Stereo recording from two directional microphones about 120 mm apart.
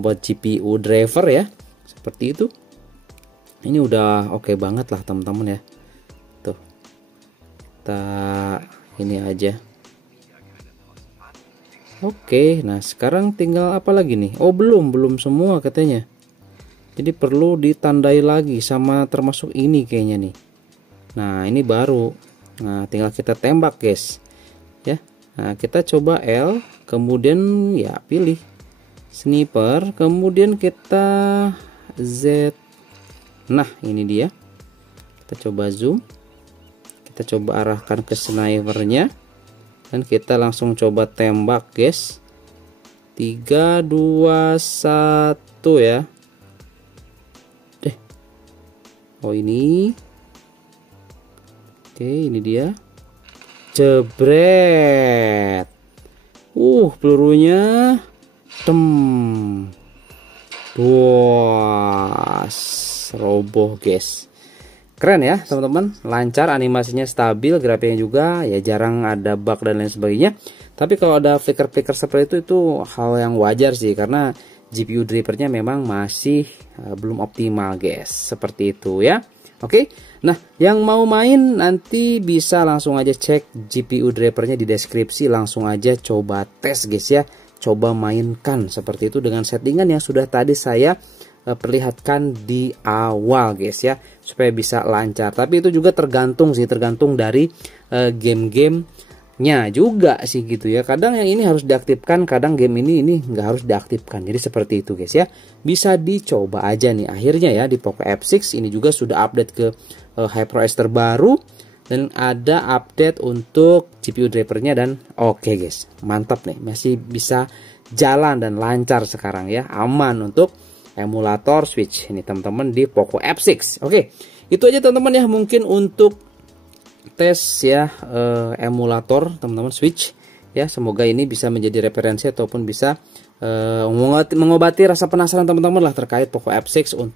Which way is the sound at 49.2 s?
90° right.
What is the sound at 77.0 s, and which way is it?
Speech, 30° right (ahead or behind).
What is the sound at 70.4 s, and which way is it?
Speech, 55° right (ahead or behind).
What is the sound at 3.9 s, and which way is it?
Speech, 90° right.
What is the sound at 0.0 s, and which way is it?
Speech, 50° right (ahead or behind).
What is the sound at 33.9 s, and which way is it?
Speech, 90° right.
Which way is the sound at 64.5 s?
20° right (ahead or behind).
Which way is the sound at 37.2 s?
90° right.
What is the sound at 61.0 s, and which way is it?
Speech, 90° right.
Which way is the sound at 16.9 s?
90° right.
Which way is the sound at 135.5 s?
60° right (ahead or behind).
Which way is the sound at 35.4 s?
90° right.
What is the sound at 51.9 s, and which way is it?
Speech, 90° right.